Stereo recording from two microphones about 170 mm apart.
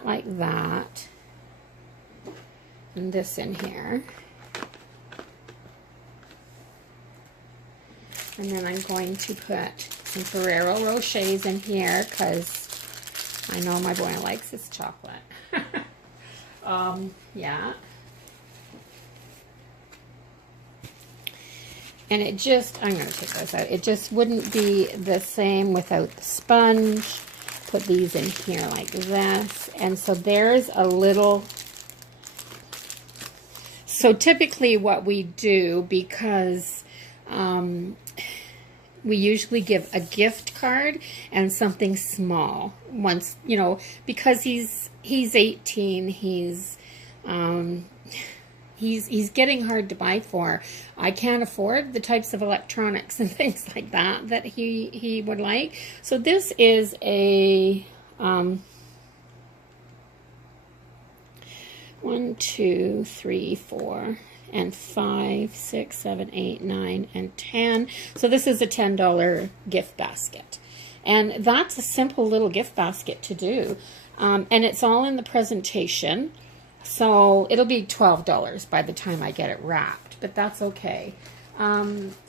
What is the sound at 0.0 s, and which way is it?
Speech, 55° right (ahead or behind).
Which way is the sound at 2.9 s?
60° right (ahead or behind).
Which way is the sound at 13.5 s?
55° right (ahead or behind).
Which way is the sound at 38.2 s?
50° right (ahead or behind).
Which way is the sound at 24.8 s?
50° right (ahead or behind).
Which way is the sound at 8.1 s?
60° right (ahead or behind).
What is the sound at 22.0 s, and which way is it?
A woman's voice, 60° right (ahead or behind).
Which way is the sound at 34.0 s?
50° right (ahead or behind).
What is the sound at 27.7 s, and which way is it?
A woman's voice, 45° right (ahead or behind).